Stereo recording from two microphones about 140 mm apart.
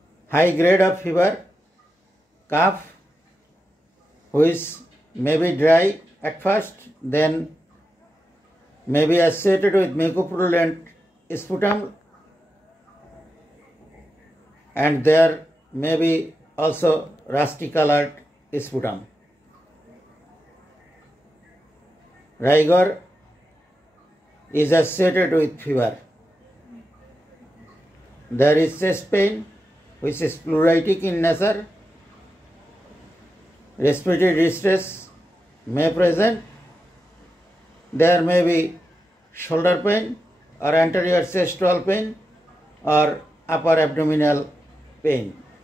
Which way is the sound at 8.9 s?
15° left (ahead or behind).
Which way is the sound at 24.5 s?
15° left (ahead or behind).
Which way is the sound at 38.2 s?
15° left (ahead or behind).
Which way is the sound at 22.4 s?
15° left (ahead or behind).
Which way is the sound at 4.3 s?
15° left (ahead or behind).